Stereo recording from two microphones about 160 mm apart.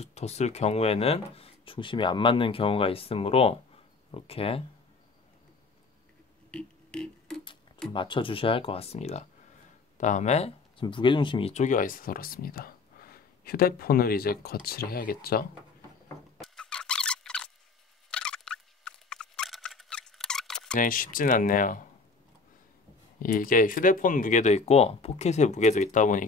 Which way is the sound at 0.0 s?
45° left (ahead or behind).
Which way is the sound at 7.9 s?
30° left (ahead or behind).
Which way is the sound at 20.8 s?
60° left (ahead or behind).